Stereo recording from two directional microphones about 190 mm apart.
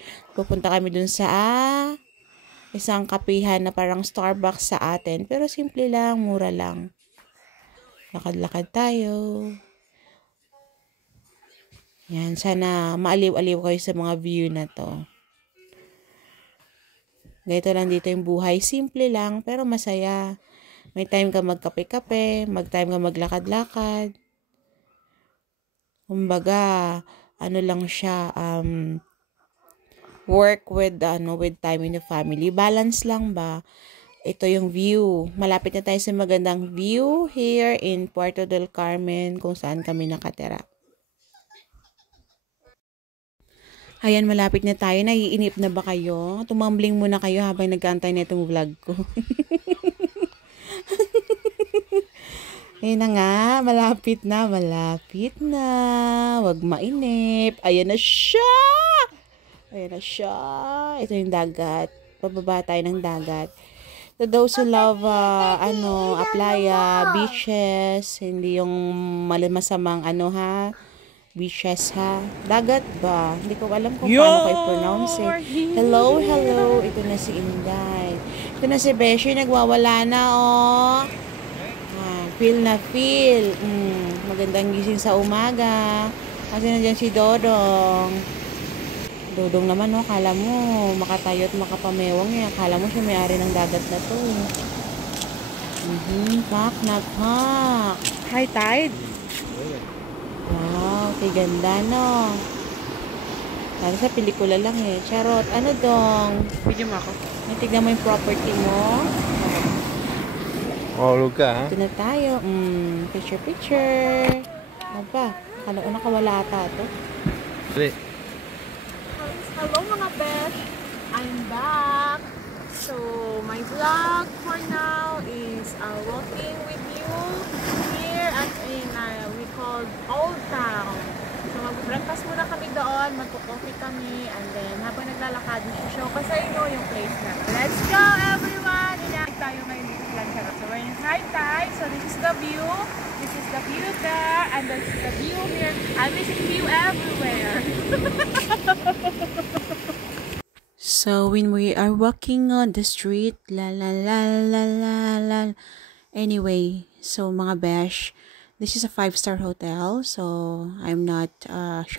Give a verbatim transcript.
pupunta kami dun sa ah, isang kapihan na parang Starbucks sa atin. Pero simple lang, mura lang. Lakad-lakad tayo. Yan, sana maaliw-aliw kayo sa mga view na to. Ganito lang dito yung buhay. Simple lang, pero masaya. May time ka magkape-kape, mag-time ka maglakad-lakad. Kumbaga, ano lang siya, um, work with, ano, with time in the family. Balance lang ba? Ito yung view. Malapit na tayo sa magandang view here in Puerto del Carmen, kung saan kami nakatira. Ayan, malapit na tayo. Naiinip na ba kayo? Tumambling muna kayo habang nag-aantay na itong vlog ko. Ayan na nga, malapit na, malapit na. Huwag mainip. Ayan na siya! Ayan na siya. Ito yung dagat. Pababa tayo ng dagat. To those who love, uh, ano, a playa, beaches, hindi yung malamasamang, ano ha, beaches ha. Dagat ba? Hindi ko alam kung You're paano kayo pronounce it. Hello, hello. Ito na si Inday. Ito na si Beshi, nagwawala na, oh. Feel na feel. Mm, magandang gising sa umaga. Kasi nandiyan si Dodong. Dodong naman, no, kala mo makatayo at makapamewang eh. Kala mo siya may-ari ng dagat na to. Mm-hmm. Knock, knock, knock. High tide. Wow, kay ganda, no. Para sa pelikula lang eh. Charot. Ano dong? Video mo ako. Natignan mo yung property mo. Oh, luka, ha? Ito na tayo. Mm, picture, picture. Ano ba? Kala ko nakawala ata ito. Dali. Hello mga besh. I'm back. So, my vlog for now is uh, walking with you here at in, uh, we called Old Town. So, mag-breakfast muna kami doon. Magpo-coffee kami. And then, habang naglalakad, show ko sa inyo yung place na. Let's go, everyone! Inaak tayo ngayon dito sa Lanzarote. So, we're in high tide. So, this is the view. This is the view there. And this is the view here. And this is view everywhere. So, when we are walking on the street, la la la la la la. Anyway, so mga besh, this is a five-star hotel. So, I'm not uh,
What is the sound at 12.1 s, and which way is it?
Speech, 50° right (ahead or behind).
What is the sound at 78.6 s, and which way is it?
Speech, 40° right (ahead or behind).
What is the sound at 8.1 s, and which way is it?
Speech, 50° right (ahead or behind).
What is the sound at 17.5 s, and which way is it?
Speech, 50° right (ahead or behind).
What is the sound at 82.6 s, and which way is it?
Speech, 45° right (ahead or behind).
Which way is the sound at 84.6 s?
45° right (ahead or behind).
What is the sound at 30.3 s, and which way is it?
Speech, 50° right (ahead or behind).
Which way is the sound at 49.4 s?
35° right (ahead or behind).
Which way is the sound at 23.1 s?
50° right (ahead or behind).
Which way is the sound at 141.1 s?
Centre (ahead or behind).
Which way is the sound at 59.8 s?
40° right (ahead or behind).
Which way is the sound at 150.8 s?
60° right (ahead or behind).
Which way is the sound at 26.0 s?
50° right (ahead or behind).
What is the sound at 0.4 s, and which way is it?
Speech, 50° right (ahead or behind).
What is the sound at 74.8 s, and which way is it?
Speech, 40° right (ahead or behind).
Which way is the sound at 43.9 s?
50° right (ahead or behind).